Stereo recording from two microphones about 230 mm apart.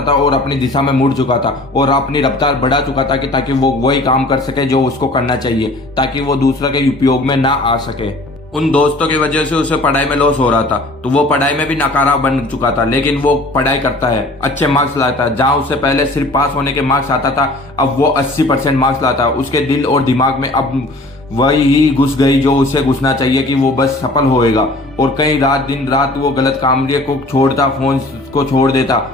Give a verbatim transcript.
था और अपनी दिशा में मुड़ चुका था और अपनी रफ्तार बढ़ा चुका था कि ताकि वो वही काम कर सके जो उसको करना चाहिए, ताकि वो दूसरे के उपयोग में ना आ सके। उन दोस्तों की वजह से उसे पढ़ाई में लॉस हो रहा था, तो वो पढ़ाई में भी नाकारा बन चुका था। लेकिन वो पढ़ाई करता है, अच्छे मार्क्स लाता है। जहां उससे पहले सिर्फ पास होने के मार्क्स आता था, अब वो अस्सी परसेंट मार्क्स लाता है। उसके दिल और दिमाग में अब वही ही घुस गई जो उसे घुसना चाहिए कि वो बस सफल होएगा। और कई रात दिन रात वो गलत काम को छोड़ता, फोन को छोड़ देता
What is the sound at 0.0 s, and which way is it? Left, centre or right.
A man's voice, centre.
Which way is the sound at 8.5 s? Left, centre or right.
Centre.